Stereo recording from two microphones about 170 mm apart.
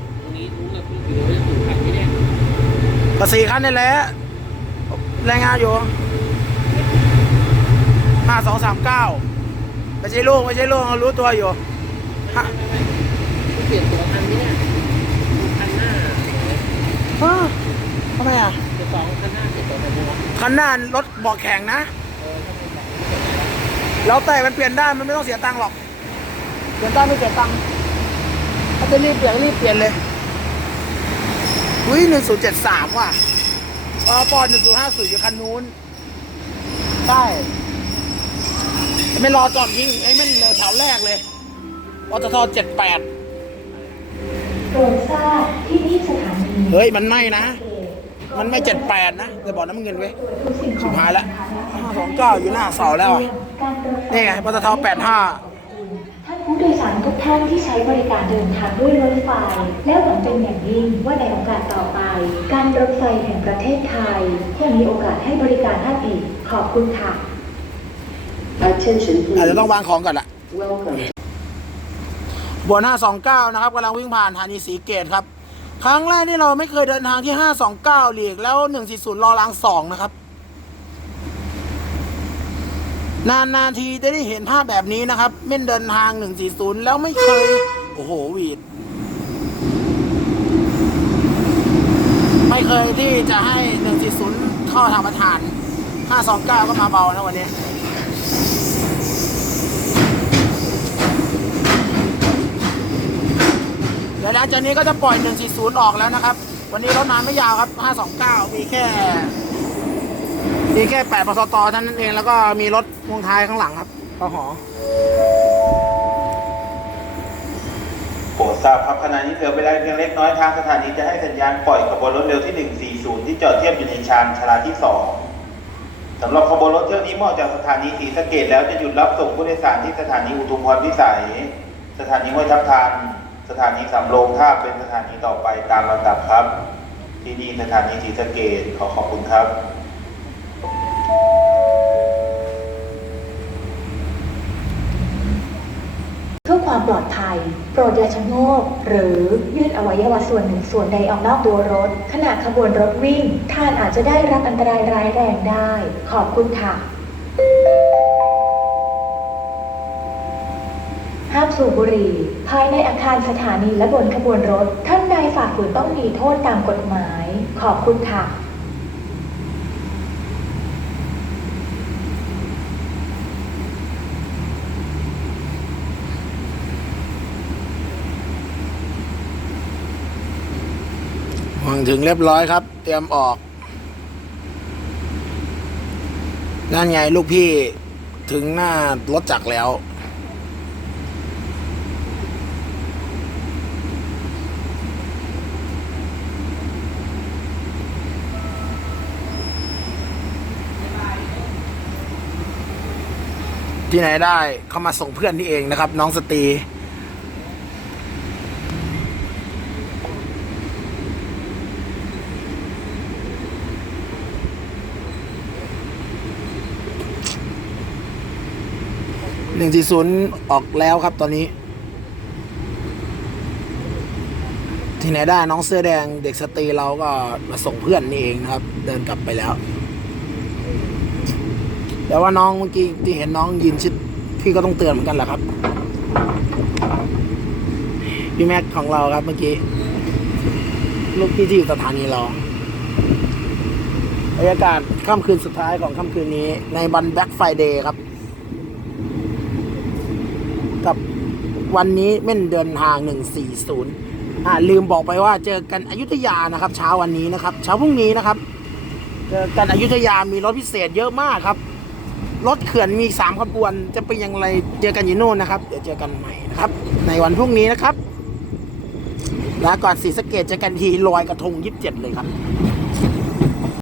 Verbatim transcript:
ตรงนี้รู้แบบพี่อยู่จะถูกขันไม่ได้ก็สี่คันนี่แหละแรงงานอยู่ห้าสองสามเก้าไม่ใช่ลูกไม่ใช่ลูกรู้ตัวอยู่ฮะเปลี่ยนตัวคันนี้เนี่ยคันหน้าฮะทำไมอ่ะจะสองคันหน้าเปลี่ยนตัวคันนี้คันหน้ารถบอกแข่งนะแล้วแต่มันเปลี่ยนได้มันไม่ต้องเสียตังค์หรอกเปลี่ยนได้ไม่เสียตังค์ถ้าจะรีบเปลี่ยนรีบเปลี่ยนเลยอุ้ยหนึ่งศูนย์เจ็ดสามว่ะอ๋อปอนหนึ่งศูนย์ห้าศูนย์อยู่คันนู้นได้ไม่รอจอดทิ้งไอ้มันแถวแรกเลยปตทเจ็ดแปดโปรดทราบที่นี่สถานีเฮ้ยมันไม่นะมันไม่เจ็ดแปดนะจะบอกน้ำเงินเว้ยสุดท้ายแล้วห้าสองเก้าอยู่หน้าเสาแล้วนี่ไงปตทแปดห้าท่านผู้โดยสารทุกท่านที่ใช้บริการเดินทางด้วยรถไฟแล้วหวังเป็นอย่างยิ่งว่าในโอกาสต่อไปการรถไฟแห่งประเทศไทยจะมีโอกาสให้บริการท่านอีกขอบคุณค่ะอาจจะต้องวางของก่อนละบัวห้าสองเก้านะครับกำลังวิ่งผ่านธานีสีเกตครับครั้งแรกที่เราไม่เคยเดินทางที่ห้าสองเก้าหลีกแล้วหนึ่งสี่ศูนย์รอรางสองนะครับนานๆทีจะได้เห็นภาพแบบนี้นะครับเม่นเดินทางหนึ่งสี่ศูนย์แล้วไม่เคยโอ้โหวีดไม่เคยที่จะให้หนึ่งสี่ศูนย์เข้าทางประธานห้าสองเก้าก็มาเบานะวันนี้เดี๋ยวหลังจากนี้ก็จะปล่อยหนึ่งสี่ศูนย์ออกแล้วนะครับวันนี้รถน้ำไม่ยาวครับห้าสองเก้ามีแค่มีแค่แปดปสตเท่านั้นเองแล้วก็มีรถวงท้ายข้างหลังครับปหโปรดทราบครับขณะนี้เหลือเวลาเพียงเล็กน้อยทางสถานีจะให้สัญญาณปล่อยขบวนรถเร็วที่หนึ่งสี่ศูนย์ที่จอดเทียบอยู่ในชานชลาที่สองสำหรับขบวนรถเที่ยวนี้เมื่อจากสถานีศรีสะเกษแล้วจะหยุดรับส่งผู้โดยสารที่สถานีอุทุมพรพิสัยสถานีห้วยทับทันสถานีสำโรงท่าเป็นสถานีต่อไปตามลำดับครับที่นี่สถานีศรีสะเกษขอขอบคุณครับเพื่อความปลอดภัยโปรดอย่าชะโงกหรือยืดอวัยวะส่วนหนึ่งส่วนใดออกนอกตัวรถขณะขบวนรถวิ่งท่านอาจจะได้รับอันตรายร้ายแรงได้ขอบคุณค่ะห้ามสูบบุหรี่ภายในอาคารสถานีและบนขบวนรถท่านใดฝ่าฝืนต้องมีโทษตามกฎหมายขอบคุณค่ะถึงเรียบร้อยครับเตรียมออกนั่นไงลูกพี่ถึงหน้ารถจักรแล้วที่ไหนได้เขามาส่งเพื่อนนี่เองนะครับน้องสตรีหนึ่งสี่ศูนย์ออกแล้วครับตอนนี้ที่ไหนได้น้องเสื้อแดงเด็กสตรีเราก็มาส่งเพื่อนนี่เองนะครับเดินกลับไปแล้วแต่ว่าน้องเมื่อกี้ที่เห็นน้องยืนชิดพี่ก็ต้องเตือนเหมือนกันแหละครับพี่แม็กของเราครับเมื่อกี้ลูกพี่ที่อยู่สถานีเราบรรยากาศค่ำคืนสุดท้ายของค่ำคืนนี้ในวันแบล็คไฟเดย์ครับกับวันนี้เม่นเดินทางหนึ่งสี่ศูนย์อ่าลืมบอกไปว่าเจอกันอยุธยานะครับเช้าวันนี้นะครับเช้าพรุ่งนี้นะครับเจอกันอยุธยามีรถพิเศษเยอะมากครับรถเขื่อนมีสามขบวนจะเป็นยังไงเจอกันอยู่โน่นนะครับเดี๋ยวเจอกันใหม่นะครับในวันพรุ่งนี้นะครับแล้วก่อนศรีสะเกษเจอกันทีลอยกระทงยี่สิบเจ็ดเลยครับ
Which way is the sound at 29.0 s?
25° left (ahead or behind).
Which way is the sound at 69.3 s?
40° left (ahead or behind).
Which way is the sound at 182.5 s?
25° left (ahead or behind).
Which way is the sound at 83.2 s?
35° left (ahead or behind).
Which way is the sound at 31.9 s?
15° left (ahead or behind).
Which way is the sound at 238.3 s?
5° right (ahead or behind).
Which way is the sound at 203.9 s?
10° left (ahead or behind).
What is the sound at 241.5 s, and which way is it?
Speech, 10° right (ahead or behind).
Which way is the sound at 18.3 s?
35° left (ahead or behind).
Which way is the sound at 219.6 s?
20° right (ahead or behind).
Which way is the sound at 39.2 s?
25° left (ahead or behind).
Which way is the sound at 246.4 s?
15° right (ahead or behind).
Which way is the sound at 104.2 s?
35° left (ahead or behind).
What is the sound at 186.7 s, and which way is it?
Speech, 25° left (ahead or behind).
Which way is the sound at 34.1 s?
20° left (ahead or behind).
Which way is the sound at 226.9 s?
10° right (ahead or behind).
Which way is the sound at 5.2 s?
15° left (ahead or behind).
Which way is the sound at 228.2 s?
15° right (ahead or behind).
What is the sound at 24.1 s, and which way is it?
Speech, 15° left (ahead or behind).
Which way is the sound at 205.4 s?
10° left (ahead or behind).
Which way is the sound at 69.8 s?
25° left (ahead or behind).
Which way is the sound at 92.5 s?
30° left (ahead or behind).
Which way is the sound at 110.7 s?
20° right (ahead or behind).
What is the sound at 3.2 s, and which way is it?
Speech, 20° left (ahead or behind).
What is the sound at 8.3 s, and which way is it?
Speech, 5° left (ahead or behind).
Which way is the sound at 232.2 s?
10° right (ahead or behind).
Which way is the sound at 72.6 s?
30° left (ahead or behind).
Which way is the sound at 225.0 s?
20° right (ahead or behind).